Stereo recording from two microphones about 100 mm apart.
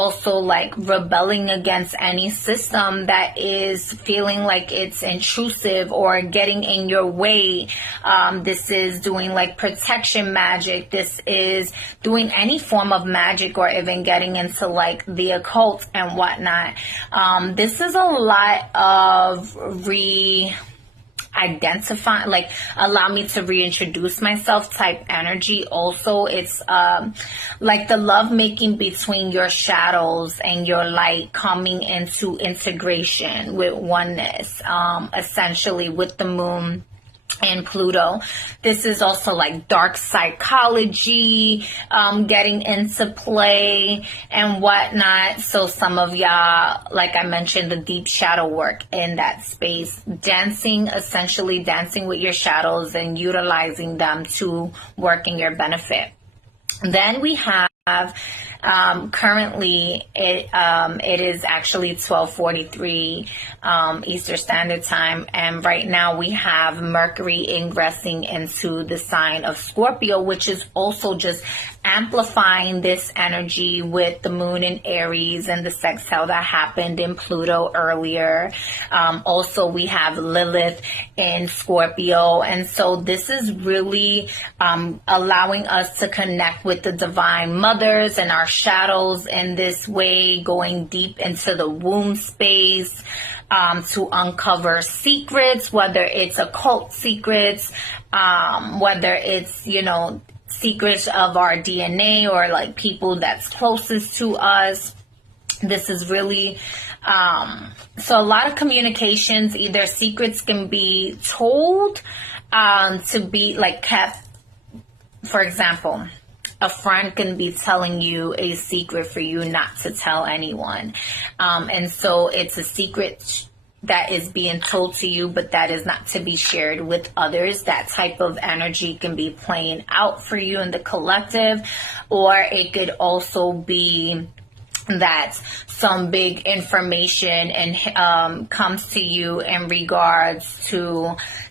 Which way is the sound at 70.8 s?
25° left (ahead or behind).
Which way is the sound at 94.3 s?
20° left (ahead or behind).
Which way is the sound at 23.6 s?
20° left (ahead or behind).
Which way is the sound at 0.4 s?
20° left (ahead or behind).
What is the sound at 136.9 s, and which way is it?
A woman's voice, 20° left (ahead or behind).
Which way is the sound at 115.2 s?
20° left (ahead or behind).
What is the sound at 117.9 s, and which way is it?
A woman's voice, 25° left (ahead or behind).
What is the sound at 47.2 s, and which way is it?
A woman's voice, 20° left (ahead or behind).